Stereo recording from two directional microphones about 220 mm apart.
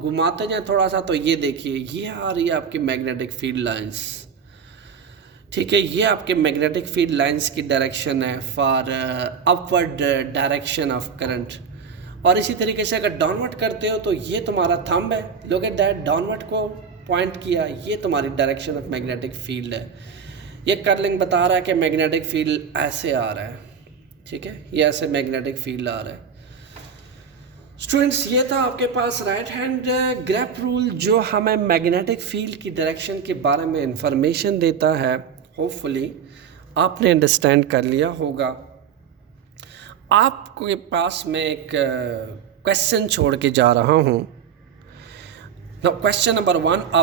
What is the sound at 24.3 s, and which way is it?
A man's voice, 55° right (ahead or behind).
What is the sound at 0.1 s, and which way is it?
A man's voice, 50° right (ahead or behind).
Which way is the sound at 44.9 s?
50° right (ahead or behind).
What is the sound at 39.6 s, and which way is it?
A man's voice, 55° right (ahead or behind).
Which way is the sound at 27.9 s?
50° right (ahead or behind).